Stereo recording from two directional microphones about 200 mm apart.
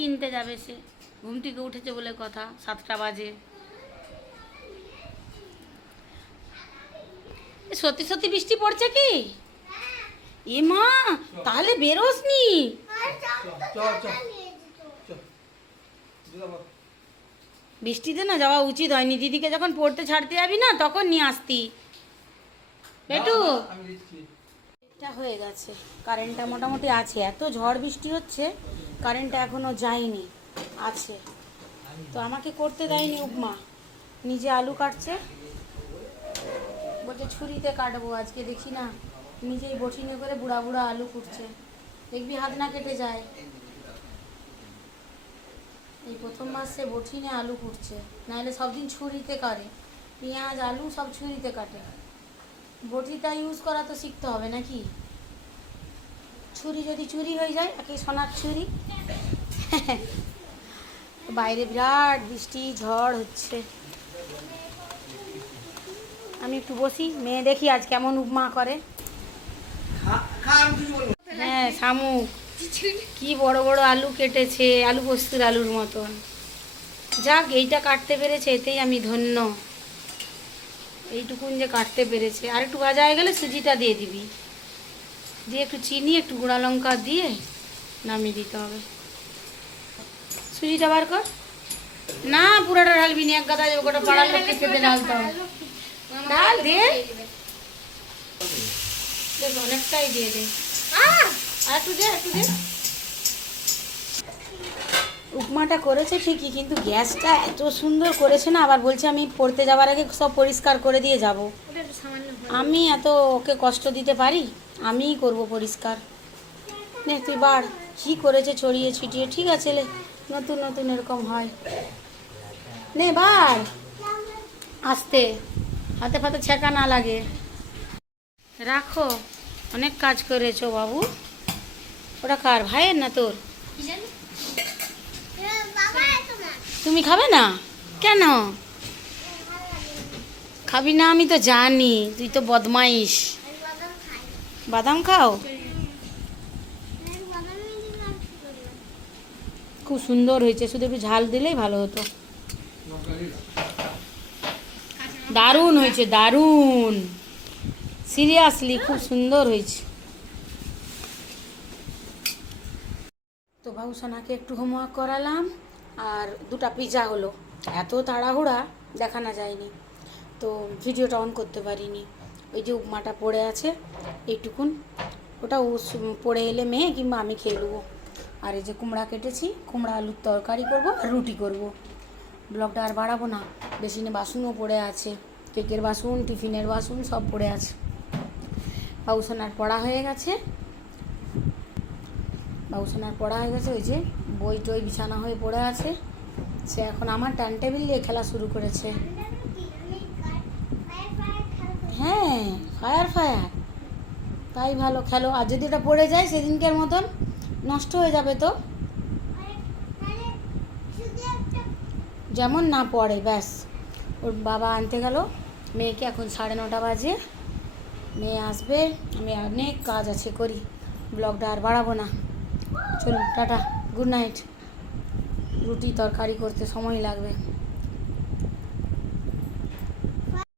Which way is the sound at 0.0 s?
5° right (ahead or behind).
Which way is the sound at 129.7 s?
5° right (ahead or behind).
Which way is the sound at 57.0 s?
15° left (ahead or behind).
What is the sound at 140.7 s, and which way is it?
A woman's voice, centre (ahead or behind).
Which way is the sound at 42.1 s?
15° left (ahead or behind).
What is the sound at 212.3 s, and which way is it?
A woman's voice, 20° left (ahead or behind).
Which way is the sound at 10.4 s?
10° left (ahead or behind).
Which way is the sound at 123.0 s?
15° left (ahead or behind).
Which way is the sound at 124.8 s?
10° left (ahead or behind).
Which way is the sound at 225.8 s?
15° left (ahead or behind).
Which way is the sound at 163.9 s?
20° left (ahead or behind).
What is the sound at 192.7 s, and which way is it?
A woman's voice, 10° left (ahead or behind).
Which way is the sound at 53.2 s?
15° left (ahead or behind).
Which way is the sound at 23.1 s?
5° right (ahead or behind).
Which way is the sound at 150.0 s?
Centre (ahead or behind).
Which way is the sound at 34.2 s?
10° left (ahead or behind).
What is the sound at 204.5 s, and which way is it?
A woman's voice, 15° left (ahead or behind).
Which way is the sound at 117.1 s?
20° left (ahead or behind).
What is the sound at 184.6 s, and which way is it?
A woman's voice, 15° left (ahead or behind).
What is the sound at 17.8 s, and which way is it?
A woman's voice, 10° right (ahead or behind).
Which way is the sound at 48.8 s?
15° left (ahead or behind).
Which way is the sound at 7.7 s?
Centre (ahead or behind).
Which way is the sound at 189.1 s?
10° left (ahead or behind).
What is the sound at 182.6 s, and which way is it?
A woman's voice, 10° left (ahead or behind).